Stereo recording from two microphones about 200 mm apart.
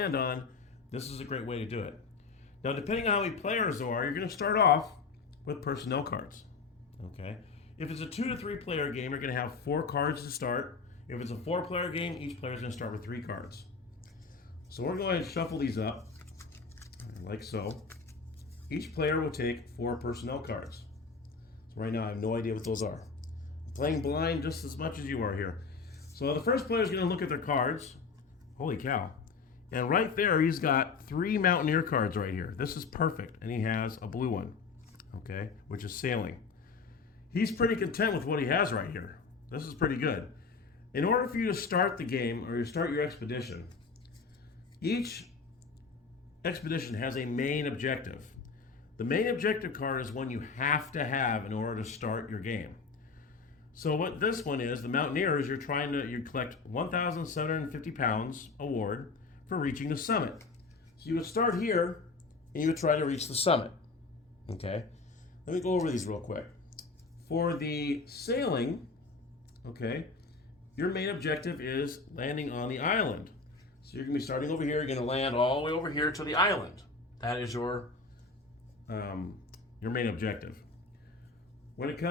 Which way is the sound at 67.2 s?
50° left (ahead or behind).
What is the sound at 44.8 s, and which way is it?
Speech, 50° left (ahead or behind).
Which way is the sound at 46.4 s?
50° left (ahead or behind).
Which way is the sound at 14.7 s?
50° left (ahead or behind).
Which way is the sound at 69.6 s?
55° left (ahead or behind).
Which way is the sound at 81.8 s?
50° left (ahead or behind).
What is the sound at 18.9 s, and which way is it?
Speech, 50° left (ahead or behind).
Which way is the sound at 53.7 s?
45° left (ahead or behind).